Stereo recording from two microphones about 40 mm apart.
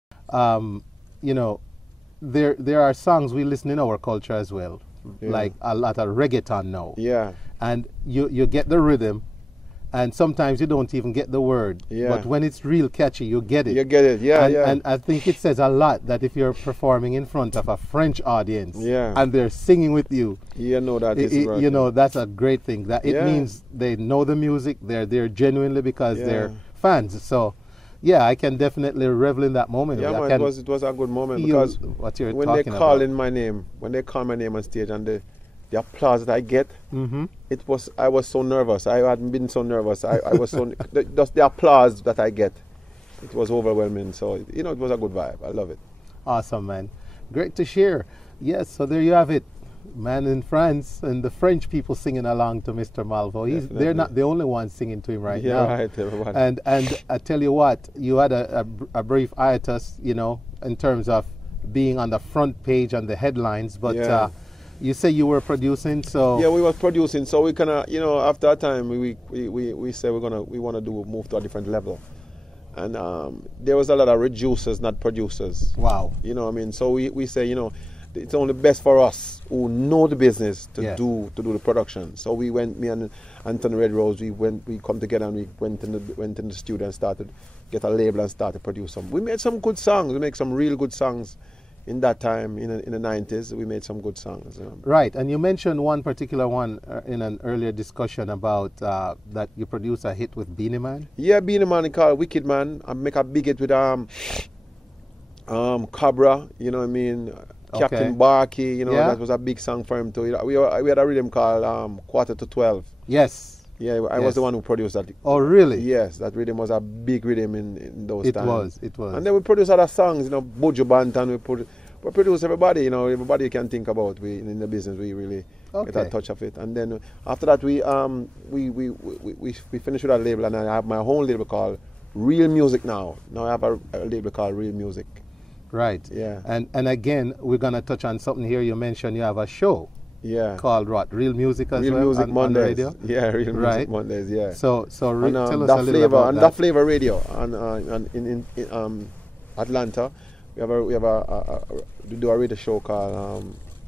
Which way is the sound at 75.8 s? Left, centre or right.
Centre.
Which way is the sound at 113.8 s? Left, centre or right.
Centre.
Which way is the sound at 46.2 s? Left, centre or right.
Centre.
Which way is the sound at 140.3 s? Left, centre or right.
Centre.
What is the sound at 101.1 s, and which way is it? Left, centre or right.
Speech, centre.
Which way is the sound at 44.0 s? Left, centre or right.
Centre.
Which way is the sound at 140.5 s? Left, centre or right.
Centre.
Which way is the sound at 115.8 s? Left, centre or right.
Centre.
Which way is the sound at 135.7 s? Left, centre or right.
Centre.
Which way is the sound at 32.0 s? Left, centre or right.
Centre.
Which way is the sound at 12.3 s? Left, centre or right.
Centre.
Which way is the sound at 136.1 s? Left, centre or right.
Centre.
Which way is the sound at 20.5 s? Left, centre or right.
Centre.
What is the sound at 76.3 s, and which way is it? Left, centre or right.
Speech, centre.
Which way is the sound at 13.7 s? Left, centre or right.
Centre.